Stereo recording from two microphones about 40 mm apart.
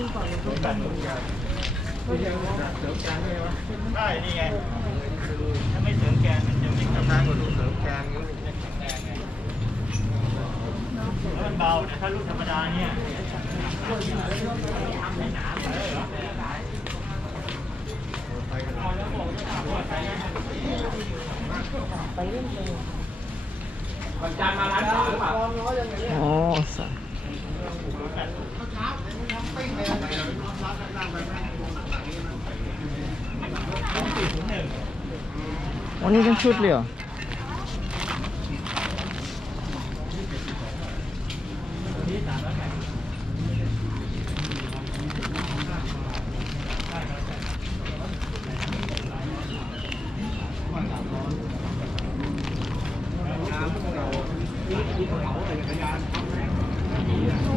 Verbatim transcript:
ใช่นี่ไงถ้าไม่เสริมแกนมันจะไม่ทำงานกว่าลูกเสริมแกนมันจะแข็งแรงไงแล้วมันเบาแต่ถ้าลูกธรรมดาเนี่ยทำให้หนาเลยเหรอวันจันทร์มาร้านสาวหรือเปล่าอ๋อสาววันนี้ทั้งชุดเลยเหรอ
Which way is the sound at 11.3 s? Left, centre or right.
Right.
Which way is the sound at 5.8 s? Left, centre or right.
Centre.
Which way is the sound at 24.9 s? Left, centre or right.
Right.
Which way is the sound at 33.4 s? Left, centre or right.
Right.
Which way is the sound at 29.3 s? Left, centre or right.
Centre.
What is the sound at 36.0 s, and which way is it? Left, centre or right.
Speech, right.